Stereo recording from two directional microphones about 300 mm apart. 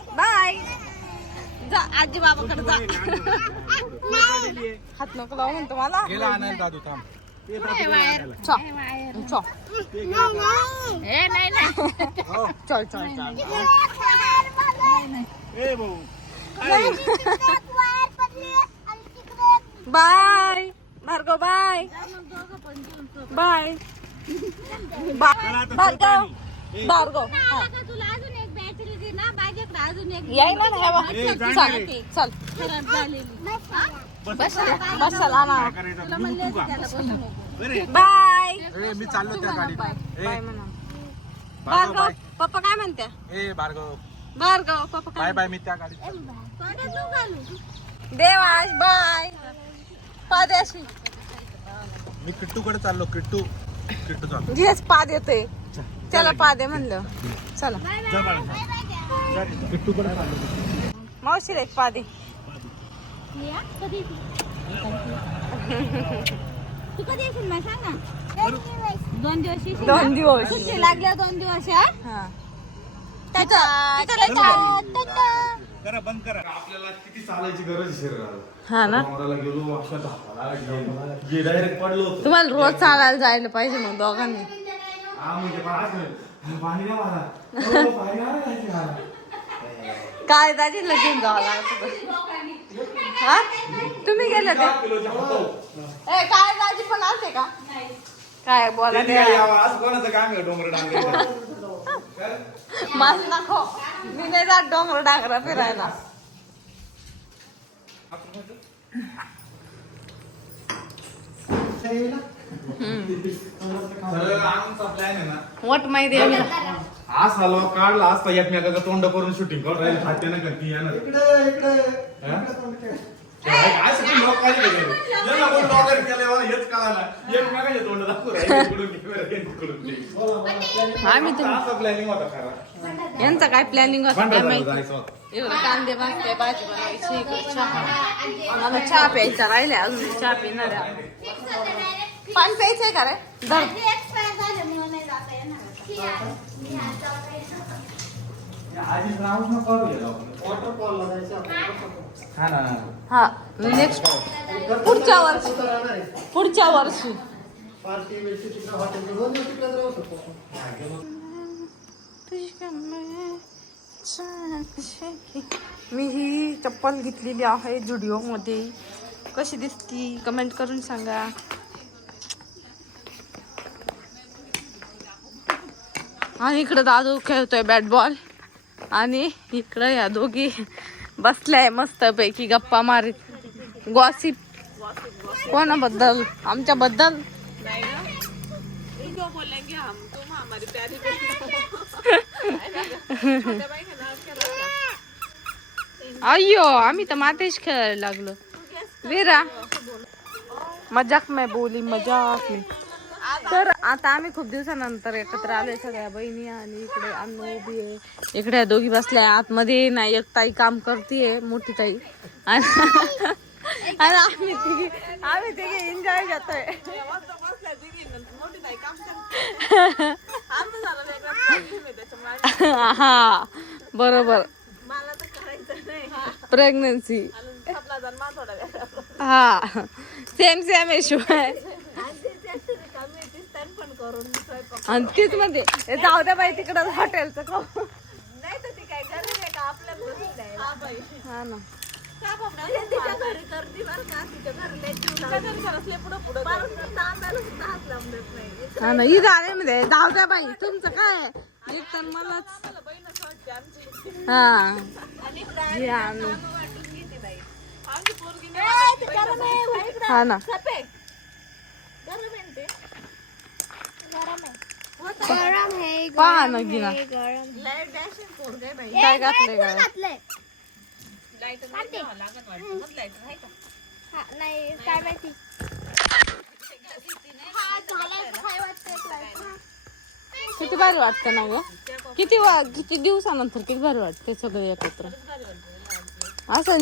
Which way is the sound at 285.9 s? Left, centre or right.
Centre.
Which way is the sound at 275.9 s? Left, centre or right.
Left.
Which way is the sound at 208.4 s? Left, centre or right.
Centre.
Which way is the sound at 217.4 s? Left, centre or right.
Right.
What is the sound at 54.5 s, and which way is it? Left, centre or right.
Speech, centre.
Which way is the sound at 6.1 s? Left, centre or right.
Right.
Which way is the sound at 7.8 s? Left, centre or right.
Left.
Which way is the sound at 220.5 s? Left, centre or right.
Centre.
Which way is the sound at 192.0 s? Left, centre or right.
Centre.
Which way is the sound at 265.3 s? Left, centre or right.
Left.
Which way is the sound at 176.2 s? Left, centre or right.
Centre.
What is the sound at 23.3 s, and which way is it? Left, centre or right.
Speech, centre.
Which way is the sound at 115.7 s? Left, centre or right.
Centre.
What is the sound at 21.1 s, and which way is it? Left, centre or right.
Speech, centre.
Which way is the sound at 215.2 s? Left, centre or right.
Centre.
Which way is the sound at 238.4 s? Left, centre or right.
Centre.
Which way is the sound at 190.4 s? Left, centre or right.
Right.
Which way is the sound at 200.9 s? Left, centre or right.
Centre.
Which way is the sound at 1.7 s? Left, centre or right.
Left.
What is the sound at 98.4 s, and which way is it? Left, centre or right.
A woman's voice, centre.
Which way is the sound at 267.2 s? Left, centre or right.
Left.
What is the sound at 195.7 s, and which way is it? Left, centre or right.
Speech, centre.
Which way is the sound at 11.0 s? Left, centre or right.
Left.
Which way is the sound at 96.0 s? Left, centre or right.
Centre.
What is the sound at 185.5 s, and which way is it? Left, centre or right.
Speech, centre.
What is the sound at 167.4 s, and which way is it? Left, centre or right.
A woman's voice, centre.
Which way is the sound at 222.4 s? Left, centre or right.
Centre.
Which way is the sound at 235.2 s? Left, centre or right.
Right.